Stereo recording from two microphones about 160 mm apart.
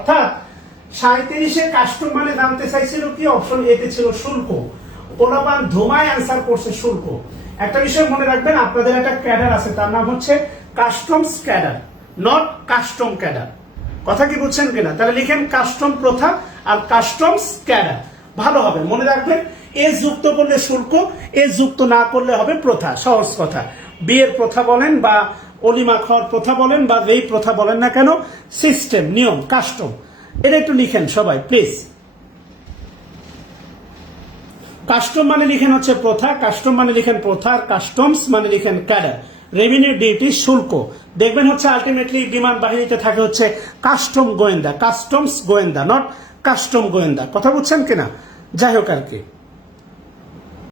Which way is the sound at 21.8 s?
15° right (ahead or behind).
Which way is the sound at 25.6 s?
35° right (ahead or behind).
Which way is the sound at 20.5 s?
65° right (ahead or behind).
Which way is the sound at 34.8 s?
40° right (ahead or behind).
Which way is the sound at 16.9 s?
Centre (ahead or behind).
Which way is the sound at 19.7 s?
40° right (ahead or behind).